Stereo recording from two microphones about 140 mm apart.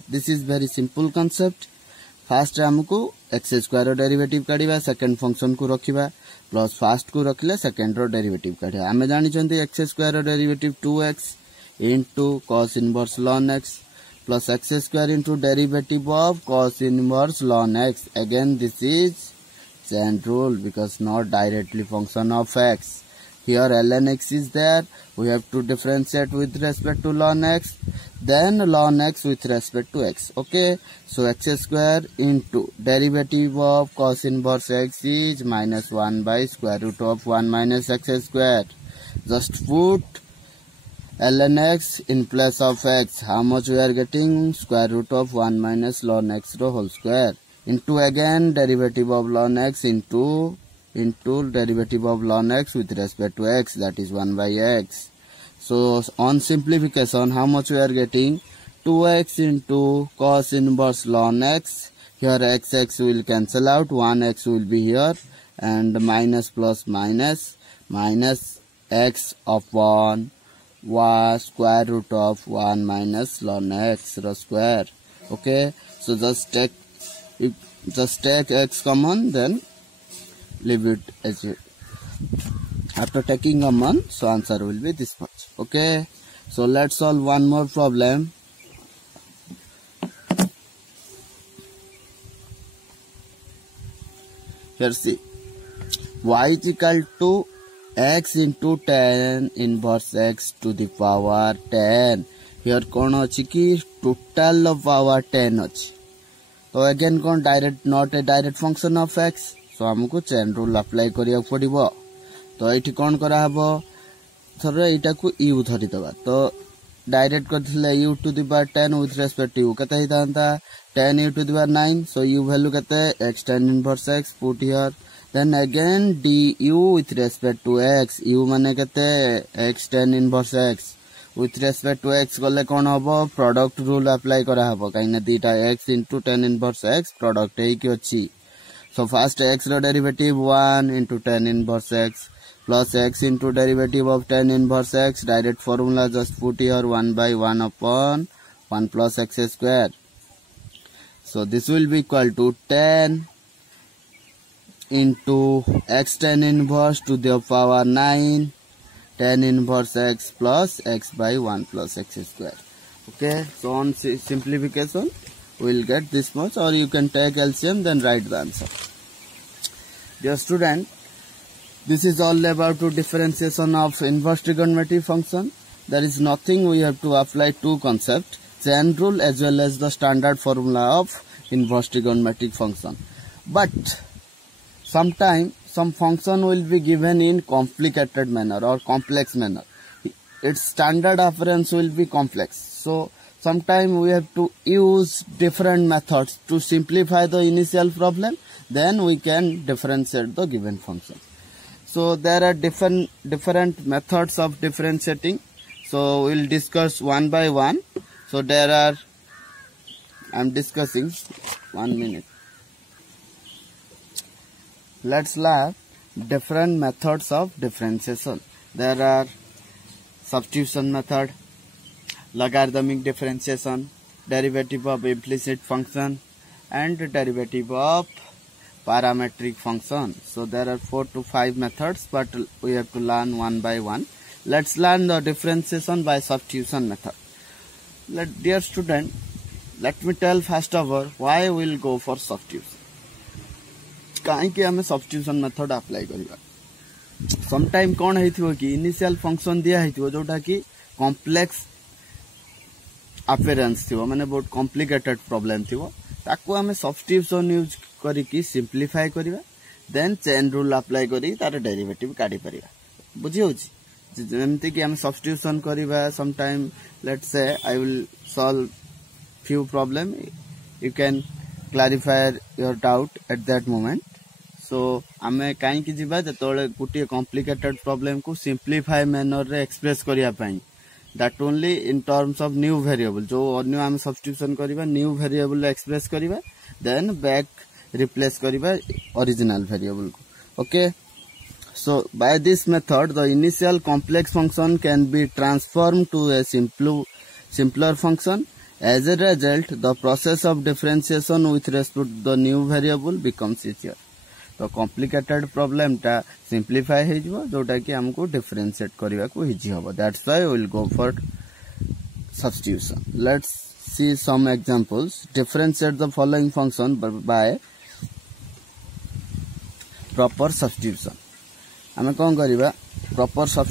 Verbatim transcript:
This is very simple concept. Fast हमको x square derivative काढिबा, second function को रखिबा plus fast को रखले second row derivative काढिबा। आमे जानि चंती x square derivative two x into cos inverse ln x plus x square into derivative of cos inverse ln x। Again this is chain rule because not directly function of x. Here ln x is there, we have to differentiate with respect to ln x, then ln x with respect to x. Okay, so x square into derivative of cos inverse x is minus one by square root of one minus x square. Just put ln x in place of x. How much we are getting? Square root of one minus ln x the whole square into again derivative of ln x into into derivative of ln x with respect to x, that is one by x. So on simplification, how much we are getting? two x into cos inverse ln x. Here x x will cancel out, one x will be here, and minus plus minus minus x upon y square root of one minus ln x the square. Okay, so just take just take x common, then leave it as it. After taking common, so answer will be this much. Okay, so let's solve one more problem. Here see, y is equal to x into tan inverse x to the power ten. Here कौन अच्छी कि total power ten अच्छी, तो again कौन direct not a direct function of x, सो हमको chain rule apply करिया पड़िबो। तो एठी कौन करा हबो, थरे एटा को u धरि दबा, तो डायरेक्ट करथिले u to the power ten with respect to कते हितांता ten u to the power nine, so u value कते x tan inverse x put here, then again du with respect to x, u माने कते x tan inverse x with respect to x गले कौन हबो, product rule apply करा हबो, काइना दीटा x into tan inverse x product है कि अछि। So first x row derivative one into tan inverse x plus x into derivative of tan inverse x, direct formula just put here one by one upon one plus x square. So this will be equal to ten into x tan inverse to the power nine tan inverse x plus x by one plus x square. Okay, so on simplification we will get this much, or you can take L C M then write the answer. Dear student, This is all about to differentiation of inverse trigonometric function. There is nothing we have to apply two concepts, chain rule as well as the standard formula of inverse trigonometric function. But sometimes some function will be given in complicated manner or complex manner. Its standard appearance will be complex. So sometimes we have to use different methods to simplify the initial problem. Then we can differentiate the given function. So there are different different methods of differentiating. So we'll discuss one by one. So there are, I'm discussing, one minute. Let's learn different methods of differentiation. There are substitution method, logarithmic differentiation, derivative of implicit function, and derivative of parametric function. So there are four to five methods, but we have to learn one by one. Let's learn the differentiation by substitution method. Let, dear student, let me tell first of all why we will go for substitution. कहीं हमें substitution method apply करिया. Sometime कौन है थी वो कि initial function दिया है थी वो जोटा कि complex appearance थी वो मैंने बहुत complicated problem थी वो ताको हमें substitution use करी की simplify करिया. Then chain rule apply करी तार derivative काढ़ी परिया. बुझी होची. जेमती कि हम substitution करिवा. Sometime let's say I will solve few problem. You can clarify your doubt at that moment. So हमें कहीं की जीवा जतोले कुटी complicated problem को simplify manner रे express करिया पाई. That only in terms of new variable. जो अन्य हमें substitution करिवा new variable express करिवा. Then back replace करिवा original variable को. Okay. So by this method the initial complex function can be transformed to a simple simpler function. As a result the process of differentiation with respect to the new variable becomes easier. तो complicated problem टा simplify है जो जोटा कि हमको differentiate करिवा को easy होगा. That's why we will go for substitution. Let's see some examples. Differentiate the following function by proper substitution. हमें कौन करिवा proper substitution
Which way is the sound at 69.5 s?
35° right (ahead or behind).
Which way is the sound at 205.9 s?
5° right (ahead or behind).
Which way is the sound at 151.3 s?
35° right (ahead or behind).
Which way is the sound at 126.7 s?
20° right (ahead or behind).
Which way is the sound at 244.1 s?
15° right (ahead or behind).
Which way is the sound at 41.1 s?
35° right (ahead or behind).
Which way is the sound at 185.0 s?
25° right (ahead or behind).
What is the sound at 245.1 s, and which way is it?
Speech, centre (ahead or behind).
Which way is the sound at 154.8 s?
35° right (ahead or behind).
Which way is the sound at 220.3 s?
10° right (ahead or behind).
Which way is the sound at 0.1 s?
30° right (ahead or behind).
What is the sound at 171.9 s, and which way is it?
Speech, 30° right (ahead or behind).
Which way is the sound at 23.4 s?
30° right (ahead or behind).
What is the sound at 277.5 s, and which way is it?
A man's voice, 10° right (ahead or behind).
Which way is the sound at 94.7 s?
35° right (ahead or behind).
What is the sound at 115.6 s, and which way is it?
Speech, 35° right (ahead or behind).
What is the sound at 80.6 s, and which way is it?
Speech, 35° right (ahead or behind).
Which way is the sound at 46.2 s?
30° right (ahead or behind).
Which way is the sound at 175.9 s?
35° right (ahead or behind).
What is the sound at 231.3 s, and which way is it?
Speech, 15° right (ahead or behind).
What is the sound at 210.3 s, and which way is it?
Speech, 25° right (ahead or behind).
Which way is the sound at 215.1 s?
20° right (ahead or behind).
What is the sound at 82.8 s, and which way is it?
Speech, 35° right (ahead or behind).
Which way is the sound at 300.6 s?
25° right (ahead or behind).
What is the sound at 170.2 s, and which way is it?
Speech, 20° right (ahead or behind).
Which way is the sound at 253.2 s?
15° right (ahead or behind).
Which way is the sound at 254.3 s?
15° right (ahead or behind).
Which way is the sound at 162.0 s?
30° right (ahead or behind).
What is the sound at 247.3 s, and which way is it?
Speech, 15° right (ahead or behind).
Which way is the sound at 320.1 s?
25° right (ahead or behind).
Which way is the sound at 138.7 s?
35° right (ahead or behind).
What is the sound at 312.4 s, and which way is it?
Speech, 25° right (ahead or behind).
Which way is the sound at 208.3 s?
Centre (ahead or behind).